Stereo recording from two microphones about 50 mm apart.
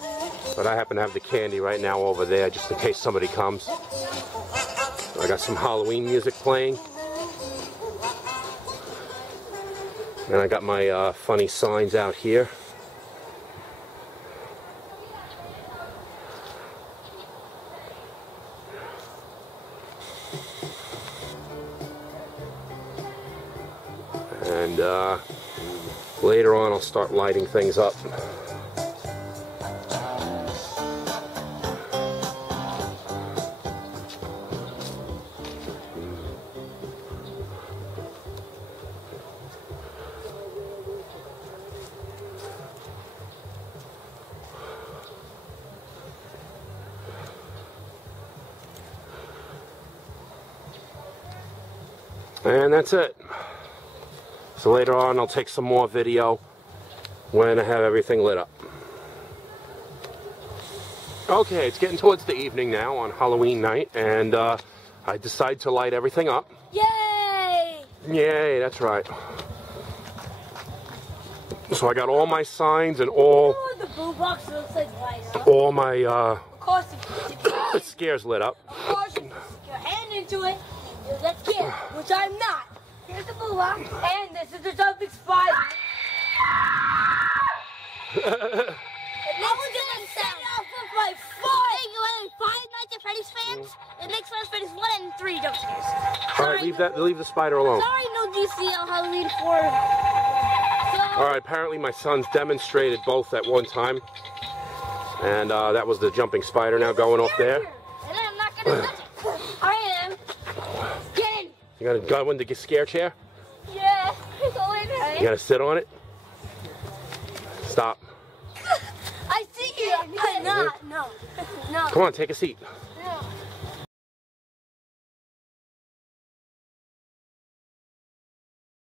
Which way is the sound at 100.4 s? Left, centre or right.
Left.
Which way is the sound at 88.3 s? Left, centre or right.
Centre.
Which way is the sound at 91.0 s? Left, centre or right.
Left.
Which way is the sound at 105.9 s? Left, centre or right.
Left.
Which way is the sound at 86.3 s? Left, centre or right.
Right.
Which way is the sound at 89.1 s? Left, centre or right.
Left.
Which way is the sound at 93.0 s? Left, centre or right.
Centre.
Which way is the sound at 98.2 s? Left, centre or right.
Right.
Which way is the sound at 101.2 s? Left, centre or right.
Centre.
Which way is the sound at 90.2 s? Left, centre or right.
Left.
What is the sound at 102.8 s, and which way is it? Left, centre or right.
Speech, centre.